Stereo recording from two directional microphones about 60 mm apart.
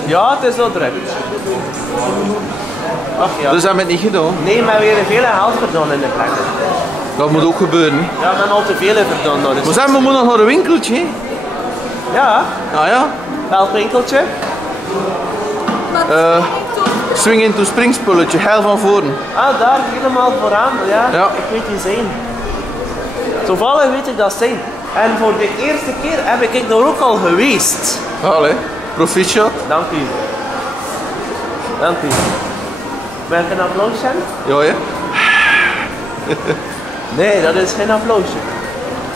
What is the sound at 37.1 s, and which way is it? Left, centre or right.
Speech, centre.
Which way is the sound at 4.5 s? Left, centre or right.
Centre.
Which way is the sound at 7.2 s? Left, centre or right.
Centre.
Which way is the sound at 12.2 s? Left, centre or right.
Centre.